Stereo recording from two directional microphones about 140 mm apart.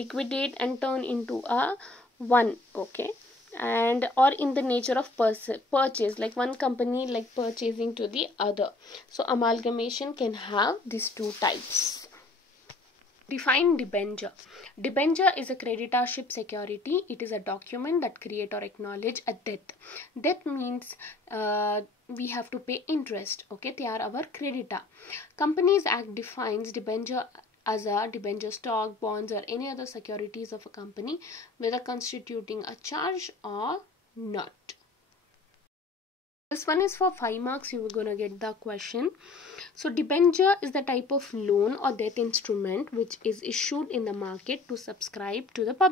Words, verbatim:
liquidate and turn into a one, okay, and or in the nature of purchase, like one company like purchasing to the other. So amalgamation can have these two types. Define debenture. Debenture is a creditorship security. It is a document that create or acknowledge a debt. Debt means uh, we have to pay interest, okay, they are our creditor. Companies Act defines debenture as a debenture stock, bonds or any other securities of a company, whether constituting a charge or not. This one is for five marks. You are gonna get the question. So debenture is the type of loan or debt instrument which is issued in the market to subscribe to the public.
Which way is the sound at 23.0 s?
15° left (ahead or behind).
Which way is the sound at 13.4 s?
10° left (ahead or behind).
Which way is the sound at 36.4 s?
20° left (ahead or behind).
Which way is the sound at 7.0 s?
10° right (ahead or behind).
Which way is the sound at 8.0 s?
30° left (ahead or behind).